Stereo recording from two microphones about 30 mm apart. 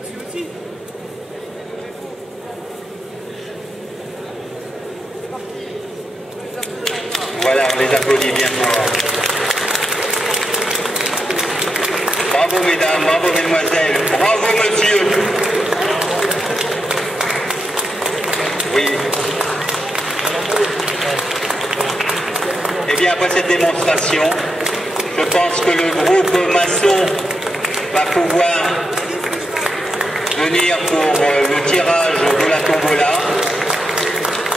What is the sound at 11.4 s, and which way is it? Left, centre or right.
Applause, centre.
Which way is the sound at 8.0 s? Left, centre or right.
Centre.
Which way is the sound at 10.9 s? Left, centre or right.
Centre.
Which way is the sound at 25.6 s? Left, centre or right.
Centre.